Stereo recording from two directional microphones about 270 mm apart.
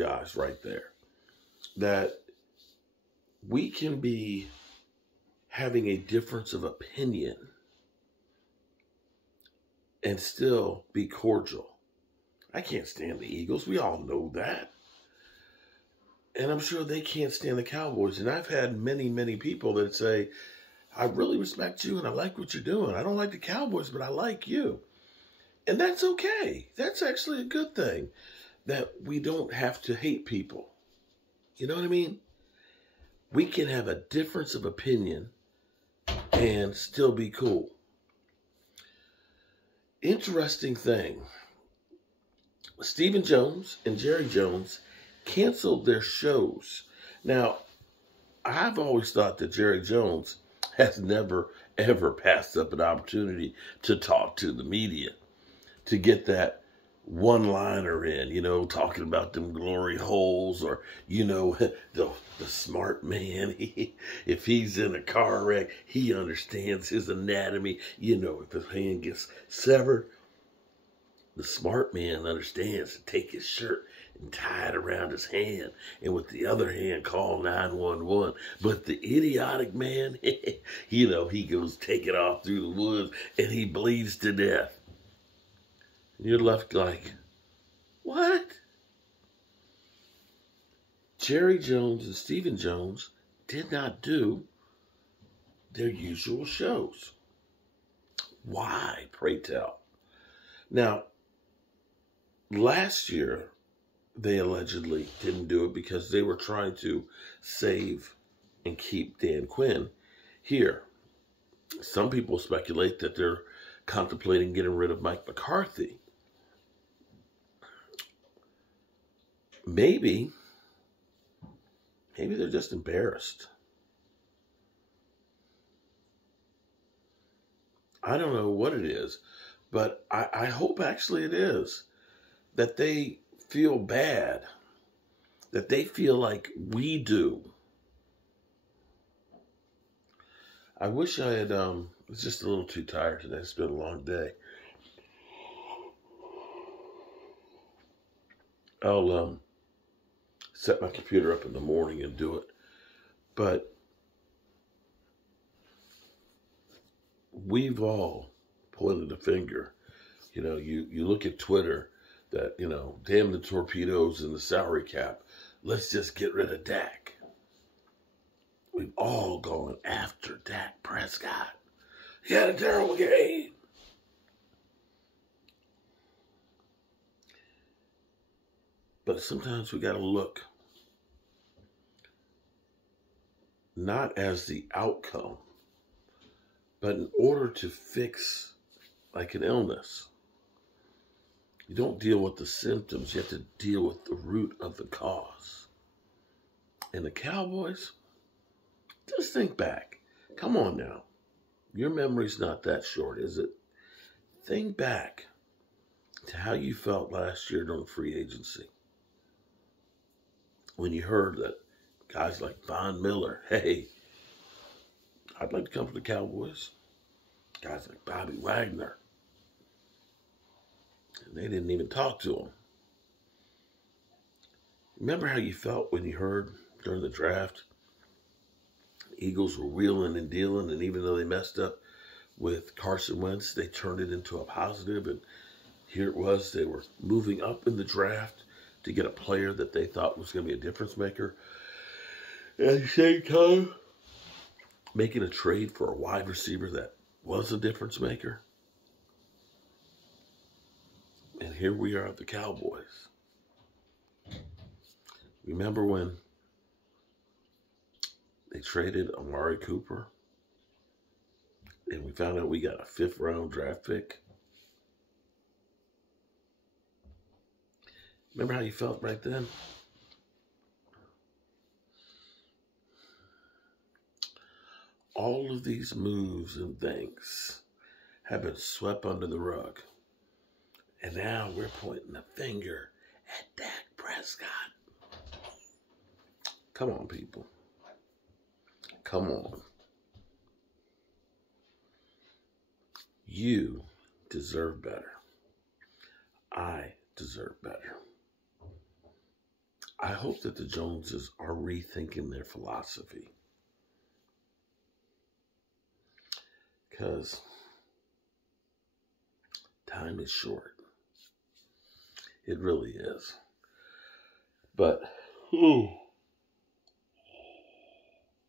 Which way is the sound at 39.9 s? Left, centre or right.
Centre.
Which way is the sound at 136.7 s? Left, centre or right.
Centre.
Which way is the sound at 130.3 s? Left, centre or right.
Centre.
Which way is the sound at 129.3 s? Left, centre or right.
Centre.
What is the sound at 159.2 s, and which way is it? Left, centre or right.
Speech, centre.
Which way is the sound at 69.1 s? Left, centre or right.
Centre.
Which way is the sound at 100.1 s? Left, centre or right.
Centre.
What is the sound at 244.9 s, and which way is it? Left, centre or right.
Speech, centre.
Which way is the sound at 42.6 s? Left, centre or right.
Centre.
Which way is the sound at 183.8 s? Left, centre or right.
Centre.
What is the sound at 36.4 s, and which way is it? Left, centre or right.
Speech, centre.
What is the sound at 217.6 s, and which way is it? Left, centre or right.
Speech, centre.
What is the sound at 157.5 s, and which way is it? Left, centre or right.
Speech, centre.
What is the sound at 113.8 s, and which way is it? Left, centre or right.
Speech, centre.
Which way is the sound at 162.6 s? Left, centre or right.
Centre.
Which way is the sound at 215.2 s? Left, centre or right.
Centre.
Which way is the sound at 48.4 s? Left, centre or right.
Centre.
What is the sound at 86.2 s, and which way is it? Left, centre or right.
Speech, centre.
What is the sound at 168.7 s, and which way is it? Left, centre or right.
Speech, centre.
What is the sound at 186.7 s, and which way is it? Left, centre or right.
Speech, centre.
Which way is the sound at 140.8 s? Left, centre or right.
Centre.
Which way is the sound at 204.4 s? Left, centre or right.
Centre.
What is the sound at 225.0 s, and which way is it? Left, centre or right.
Speech, centre.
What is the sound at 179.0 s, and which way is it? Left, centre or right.
Speech, centre.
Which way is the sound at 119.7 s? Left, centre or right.
Centre.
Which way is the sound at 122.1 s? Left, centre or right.
Centre.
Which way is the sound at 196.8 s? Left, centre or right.
Centre.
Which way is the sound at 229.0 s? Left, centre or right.
Centre.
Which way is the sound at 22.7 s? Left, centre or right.
Centre.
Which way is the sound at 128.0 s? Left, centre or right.
Centre.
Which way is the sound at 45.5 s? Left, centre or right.
Centre.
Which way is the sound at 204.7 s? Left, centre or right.
Centre.